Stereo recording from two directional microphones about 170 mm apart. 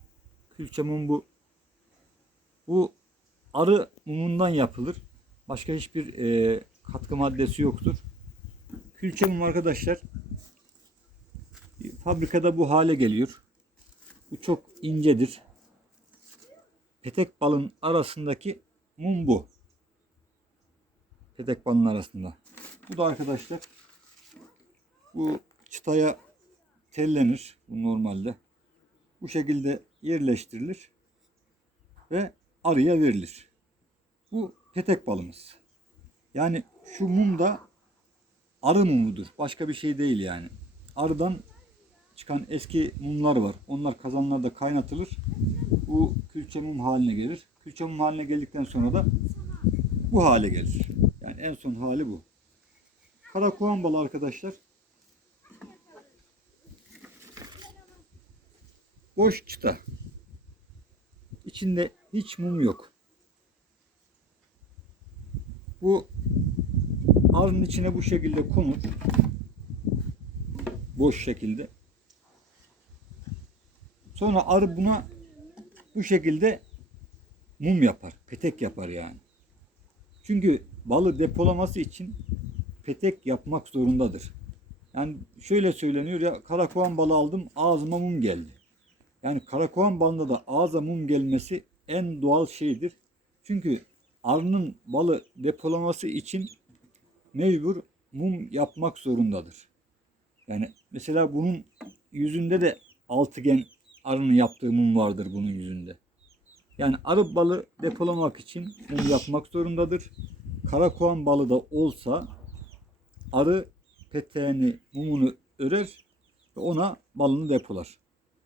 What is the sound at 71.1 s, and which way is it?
Speech, 40° right (ahead or behind).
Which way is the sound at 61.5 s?
30° right (ahead or behind).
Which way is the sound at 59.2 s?
60° right (ahead or behind).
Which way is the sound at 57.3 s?
20° right (ahead or behind).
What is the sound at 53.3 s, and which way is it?
Speech, 45° right (ahead or behind).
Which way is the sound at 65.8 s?
25° right (ahead or behind).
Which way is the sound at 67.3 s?
30° right (ahead or behind).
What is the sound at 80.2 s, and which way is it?
A man's voice, 40° right (ahead or behind).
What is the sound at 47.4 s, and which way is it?
Speech, 35° right (ahead or behind).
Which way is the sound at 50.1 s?
45° right (ahead or behind).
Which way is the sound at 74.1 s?
40° right (ahead or behind).